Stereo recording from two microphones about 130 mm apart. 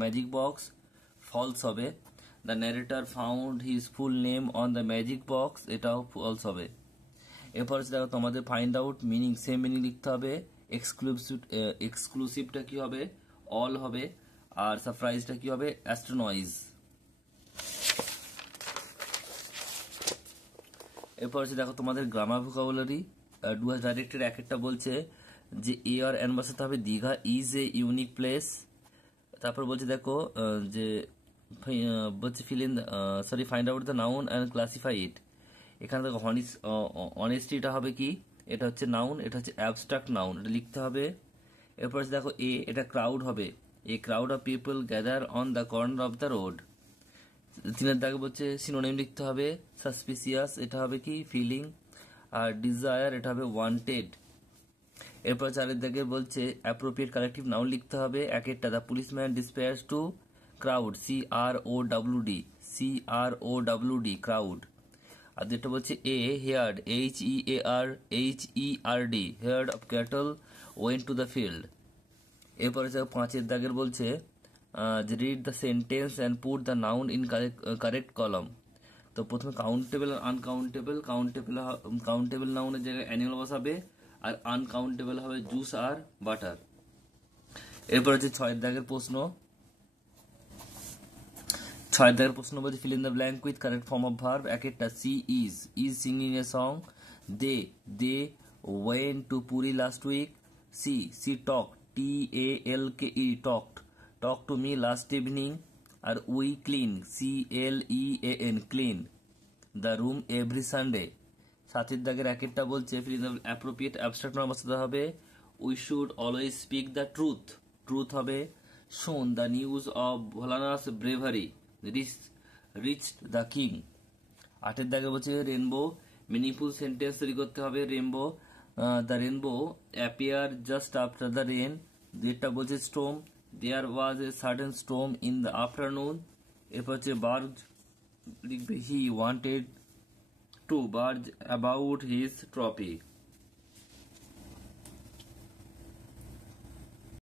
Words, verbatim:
Magic box, false হবে। The narrator found his full name on the magic box, এটাও false হবে। এরপর হচ্ছে দেখো তোমাদের find out meaning, same meaning লিখতে হবে। এক্সক্লুসিভ এক্সক্লুসিভটা কি হবে? অল হবে। আর সারপ্রাইজটা কি হবে? অ্যাস্ট্রোনয়েজ। এরপর হচ্ছে দেখো তোমাদের grammar vocabulary do has directed এক একটা বলছে যে এ আর এন বসাতে হবে। Digha is a unique place. তারপর বলছে দেখো যে বলছে fill in sorry find out the noun and classify ইট। এখানে দেখো অনেস্টিটা হবে কি? এটা হচ্ছে নাউন, এটা হচ্ছে অ্যাবস্ট্রাক্ট নাউন, এটা লিখতে হবে। এরপর হচ্ছে দেখো এ, এটা ক্রাউড হবে। A crowd of people gather on the corner of the road. তিনের দাগে বলছে সিনোনিম লিখতে হবে। সাসপিসিয়াস এটা হবে কি? ফিলিং। আর ডিজায়ার এটা হবে ওয়ান্টেড। এরপর চারের দাগে বলছে অ্যাপ্রোপ্রিয়েট কালেকটিভ নাউন লিখতে হবে এক একটা। The policeman ডিসপেয়ার্স two crowd, C R O W D, C R O W D, crowd. আর যেটা বলছে এ heard, H E A R H E R D, heard of cattle went to the field. এরপরে পাঁচের দাগের বলছে read the sentence and put the noun in correct কলম। তো প্রথমে countable আর uncountable, countable countable নাউনের জায়গায় অ্যানিমাল বসাবে, আর আনকাউন্টেবল হবে জুস আর বাটার। এরপর হচ্ছে ছয়ের দাগের প্রশ্ন, ছয়ের দাগের প্রশ্ন বলছে fill in the blank with correct form of verb এক একটা। C is, is singing a song. They, they went to Puri last week. C, C talk, T A L K E, talked, talk to me last evening. R we clean, C L E A N, clean the room every Sunday. সাতের দাগের এক একটা বলছে fill in the appropriate abstract noun বসাতে হবে। We should always speak the truth, truth হবে। শোন the news of ভোলানাস bravery, reached the king. আটের দাগে বলছে রেনবো, মিনিংফুল সেন্টেন্স তৈরি করতে হবে। Rainbow, the rainbow appear just after the rain. যেটা বলছে storm, there was a sudden storm in the afternoon. এরপর হচ্ছে বার্জ লিখবে he wanted to barge about his trophy.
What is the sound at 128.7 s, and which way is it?
Speech, 25° left (ahead or behind).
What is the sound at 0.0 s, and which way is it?
Speech, 25° left (ahead or behind).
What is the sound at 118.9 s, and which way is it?
Speech, 35° left (ahead or behind).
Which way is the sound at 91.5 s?
25° left (ahead or behind).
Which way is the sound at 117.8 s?
15° left (ahead or behind).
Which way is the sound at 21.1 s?
5° left (ahead or behind).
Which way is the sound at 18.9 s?
20° left (ahead or behind).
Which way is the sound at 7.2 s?
25° left (ahead or behind).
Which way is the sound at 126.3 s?
10° left (ahead or behind).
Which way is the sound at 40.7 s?
15° left (ahead or behind).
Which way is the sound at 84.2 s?
5° left (ahead or behind).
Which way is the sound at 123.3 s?
30° left (ahead or behind).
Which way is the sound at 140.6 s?
10° left (ahead or behind).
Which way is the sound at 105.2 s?
20° left (ahead or behind).